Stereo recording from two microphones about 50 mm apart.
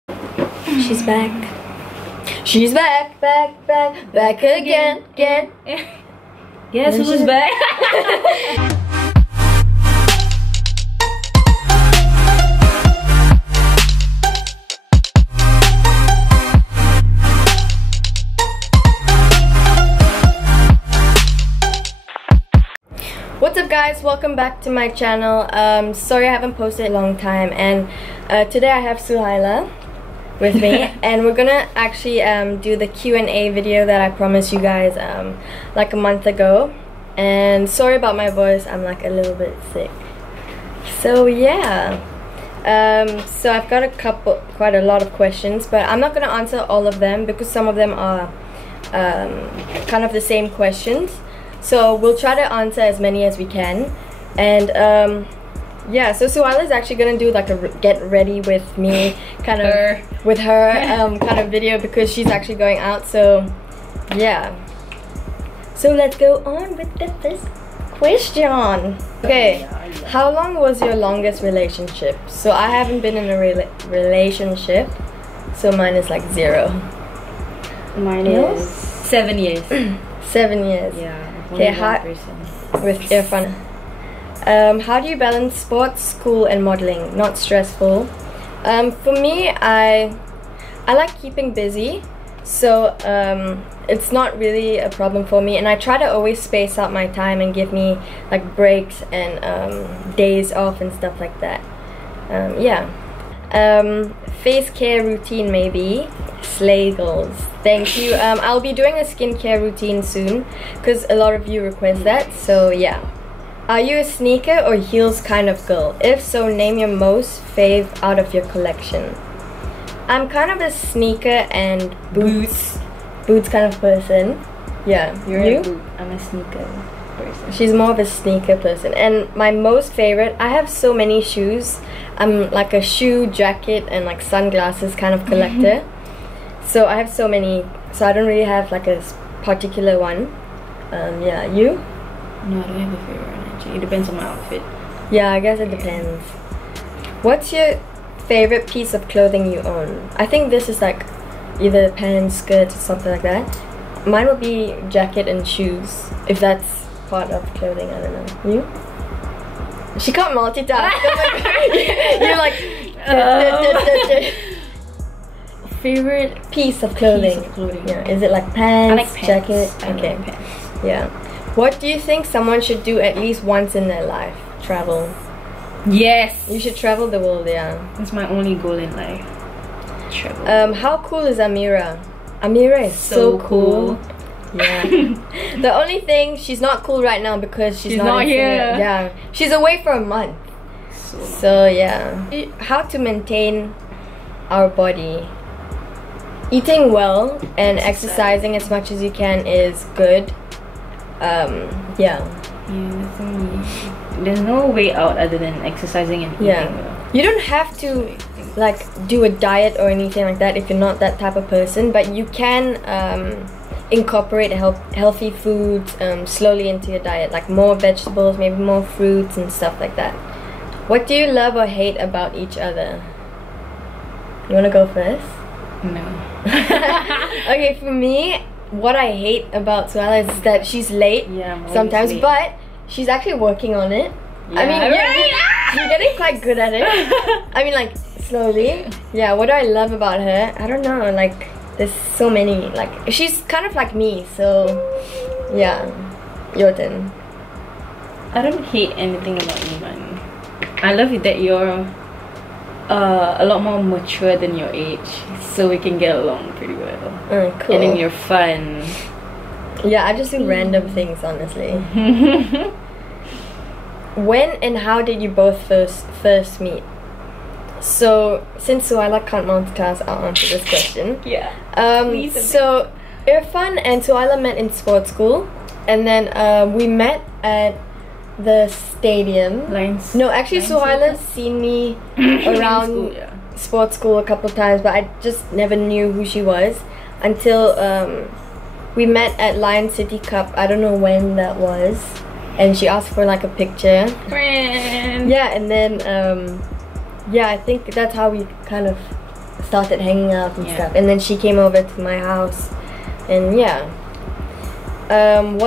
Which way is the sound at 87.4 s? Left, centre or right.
Centre.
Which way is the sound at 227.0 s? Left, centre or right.
Centre.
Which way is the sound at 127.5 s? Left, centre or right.
Centre.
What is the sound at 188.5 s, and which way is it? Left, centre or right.
A woman's voice, centre.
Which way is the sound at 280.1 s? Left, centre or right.
Left.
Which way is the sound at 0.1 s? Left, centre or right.
Centre.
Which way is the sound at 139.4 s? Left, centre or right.
Centre.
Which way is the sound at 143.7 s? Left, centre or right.
Centre.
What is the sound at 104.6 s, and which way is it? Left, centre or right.
A woman's voice, centre.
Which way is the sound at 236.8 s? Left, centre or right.
Right.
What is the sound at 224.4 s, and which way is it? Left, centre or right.
Speech, centre.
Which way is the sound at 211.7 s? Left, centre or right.
Centre.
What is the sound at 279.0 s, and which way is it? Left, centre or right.
A woman's voice, centre.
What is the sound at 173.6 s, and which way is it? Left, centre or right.
A woman's voice, centre.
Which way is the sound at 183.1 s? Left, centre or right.
Centre.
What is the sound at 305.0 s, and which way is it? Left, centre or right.
A woman's voice, centre.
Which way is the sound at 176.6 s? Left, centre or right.
Centre.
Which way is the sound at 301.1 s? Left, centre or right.
Centre.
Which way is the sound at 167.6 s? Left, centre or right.
Centre.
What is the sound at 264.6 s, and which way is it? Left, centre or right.
A woman's voice, centre.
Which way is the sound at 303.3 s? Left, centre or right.
Left.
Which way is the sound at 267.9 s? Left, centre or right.
Centre.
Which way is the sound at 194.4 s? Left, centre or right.
Centre.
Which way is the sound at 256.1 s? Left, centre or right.
Centre.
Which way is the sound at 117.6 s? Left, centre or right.
Centre.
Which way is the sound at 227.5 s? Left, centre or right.
Centre.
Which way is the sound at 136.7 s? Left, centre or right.
Centre.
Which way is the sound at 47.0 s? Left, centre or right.
Centre.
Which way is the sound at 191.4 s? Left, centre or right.
Centre.